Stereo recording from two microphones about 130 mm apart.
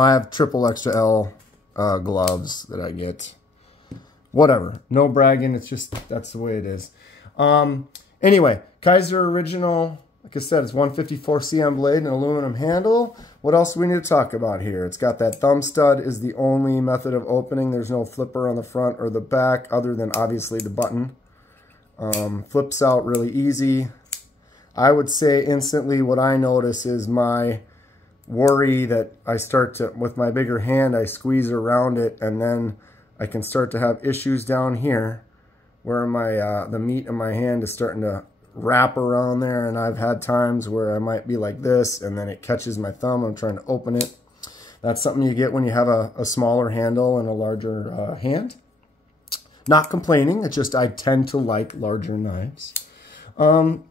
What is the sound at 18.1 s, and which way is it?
Speech, 20° left (ahead or behind).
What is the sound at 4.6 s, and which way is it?
Speech, 85° left.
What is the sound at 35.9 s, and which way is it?
Speech, 15° left (ahead or behind).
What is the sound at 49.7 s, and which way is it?
Speech, 30° left (ahead or behind).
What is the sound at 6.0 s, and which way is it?
Speech, 60° left (ahead or behind).